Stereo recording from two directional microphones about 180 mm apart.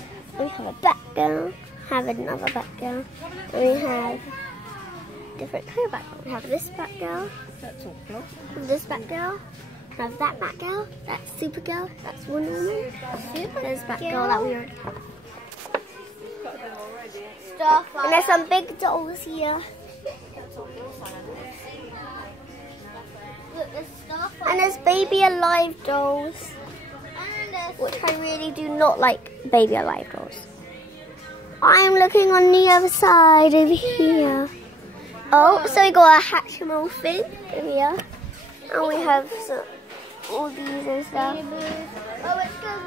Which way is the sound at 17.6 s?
5° right (ahead or behind).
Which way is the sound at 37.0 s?
5° right (ahead or behind).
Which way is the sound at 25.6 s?
25° left (ahead or behind).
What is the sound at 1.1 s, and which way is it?
Speech, 5° right (ahead or behind).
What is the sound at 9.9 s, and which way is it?
A woman's voice, 15° right (ahead or behind).